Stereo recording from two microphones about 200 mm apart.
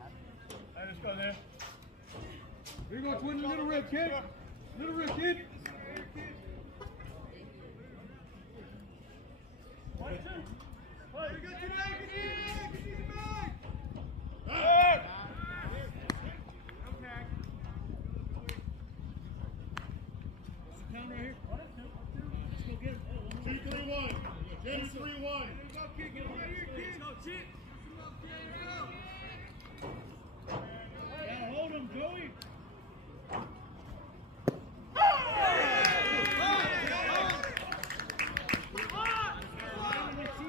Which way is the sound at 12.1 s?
50° left (ahead or behind).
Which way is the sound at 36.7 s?
35° right (ahead or behind).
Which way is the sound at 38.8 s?
50° right (ahead or behind).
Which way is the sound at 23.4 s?
30° right (ahead or behind).